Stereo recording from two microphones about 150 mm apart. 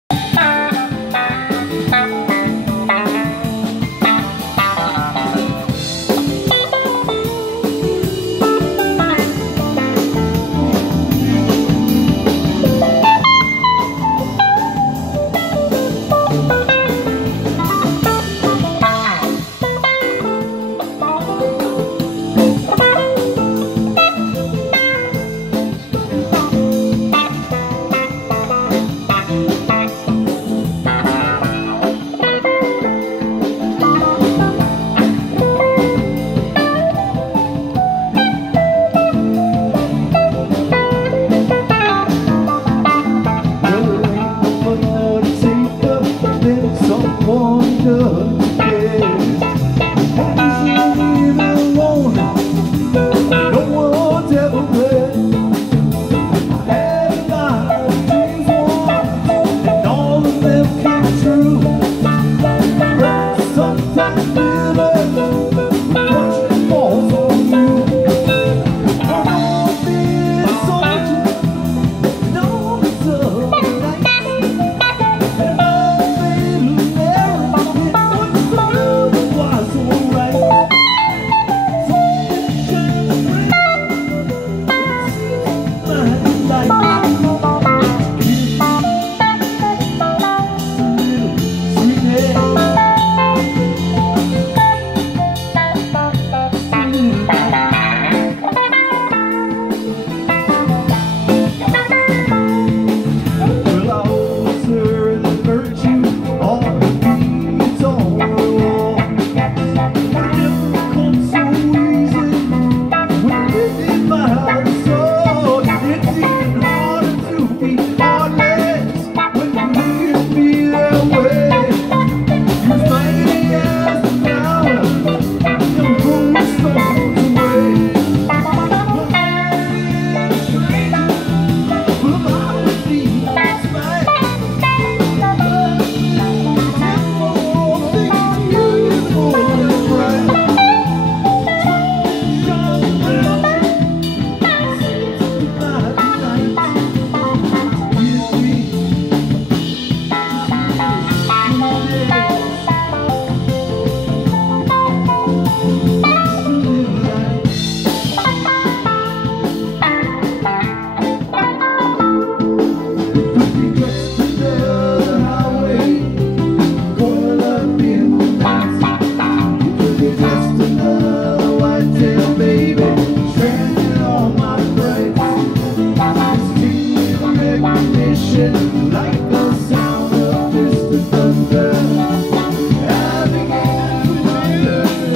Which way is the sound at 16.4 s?
35° left (ahead or behind).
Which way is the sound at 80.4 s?
25° left (ahead or behind).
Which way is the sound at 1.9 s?
60° left (ahead or behind).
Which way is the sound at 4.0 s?
50° left (ahead or behind).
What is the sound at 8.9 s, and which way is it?
Music, 25° left (ahead or behind).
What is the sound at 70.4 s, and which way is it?
Music, centre (ahead or behind).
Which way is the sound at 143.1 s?
Centre (ahead or behind).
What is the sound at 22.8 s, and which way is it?
Music, 55° left (ahead or behind).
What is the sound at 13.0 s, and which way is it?
Music, 30° left (ahead or behind).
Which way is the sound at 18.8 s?
35° left (ahead or behind).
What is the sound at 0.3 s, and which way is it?
Music, 55° left (ahead or behind).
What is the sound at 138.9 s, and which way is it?
Music, centre (ahead or behind).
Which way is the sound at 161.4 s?
25° left (ahead or behind).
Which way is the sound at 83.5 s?
20° left (ahead or behind).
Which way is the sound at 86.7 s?
25° left (ahead or behind).